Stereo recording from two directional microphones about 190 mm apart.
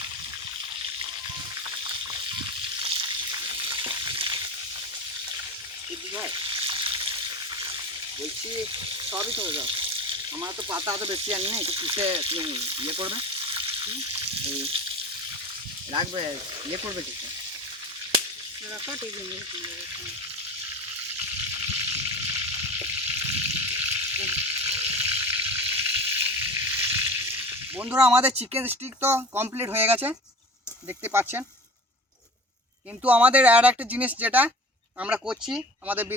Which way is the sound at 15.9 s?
25° right (ahead or behind).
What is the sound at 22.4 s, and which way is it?
Water, 15° right (ahead or behind).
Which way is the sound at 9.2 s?
30° right (ahead or behind).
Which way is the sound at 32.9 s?
5° right (ahead or behind).